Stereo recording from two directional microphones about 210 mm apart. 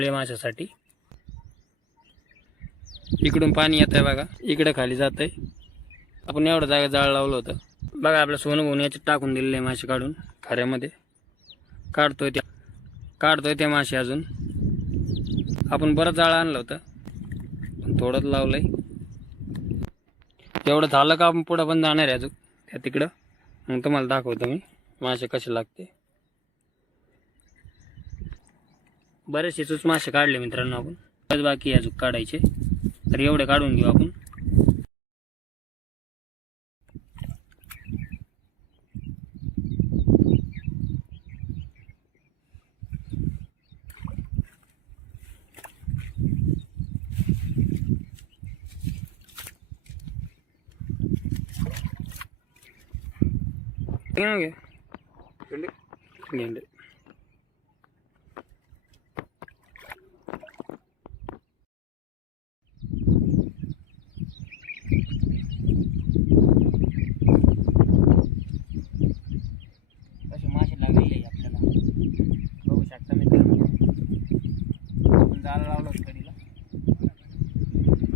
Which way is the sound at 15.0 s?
55° right (ahead or behind).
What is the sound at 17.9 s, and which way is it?
Speech, centre (ahead or behind).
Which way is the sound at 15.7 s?
Centre (ahead or behind).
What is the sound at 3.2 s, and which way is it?
Speech, centre (ahead or behind).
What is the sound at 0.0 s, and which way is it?
Speech, centre (ahead or behind).